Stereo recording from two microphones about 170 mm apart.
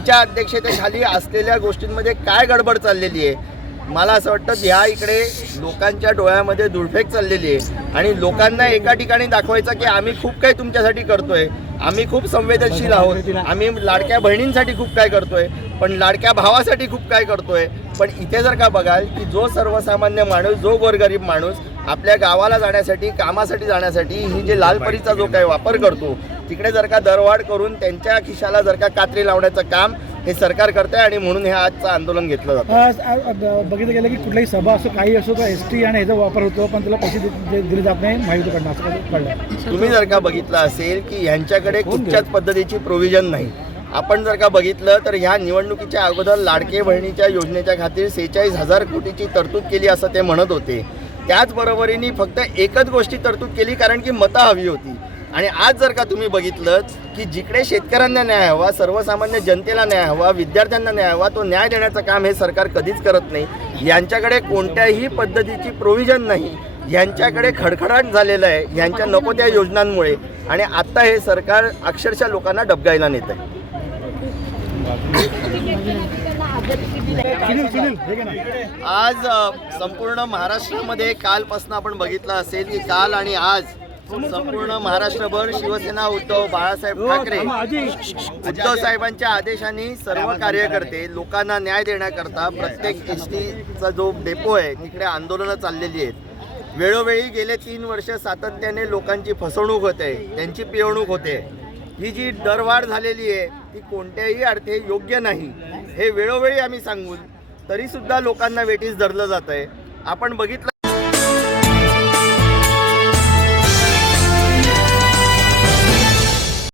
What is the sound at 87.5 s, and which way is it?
Speech, 10° left (ahead or behind).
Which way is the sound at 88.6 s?
5° right (ahead or behind).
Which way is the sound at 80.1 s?
5° right (ahead or behind).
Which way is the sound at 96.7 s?
10° right (ahead or behind).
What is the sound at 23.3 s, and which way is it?
Speech, centre (ahead or behind).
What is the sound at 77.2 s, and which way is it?
Speech, 60° right (ahead or behind).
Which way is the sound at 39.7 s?
10° right (ahead or behind).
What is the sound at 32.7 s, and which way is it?
Speech, 65° right (ahead or behind).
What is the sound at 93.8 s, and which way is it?
Speech, 10° right (ahead or behind).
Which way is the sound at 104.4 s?
10° right (ahead or behind).